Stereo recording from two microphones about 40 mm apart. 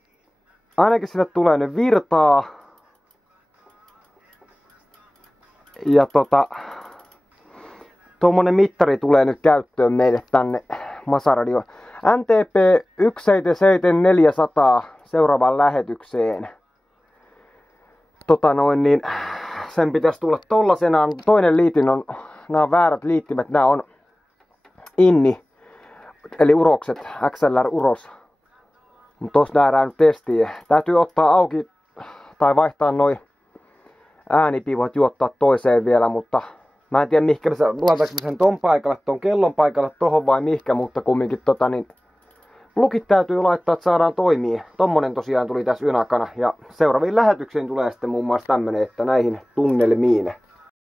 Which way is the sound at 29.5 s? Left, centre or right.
Centre.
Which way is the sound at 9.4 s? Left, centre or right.
Left.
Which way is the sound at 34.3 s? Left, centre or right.
Left.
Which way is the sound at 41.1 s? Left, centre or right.
Left.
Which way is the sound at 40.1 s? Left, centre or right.
Centre.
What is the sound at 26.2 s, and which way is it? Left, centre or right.
Speech, centre.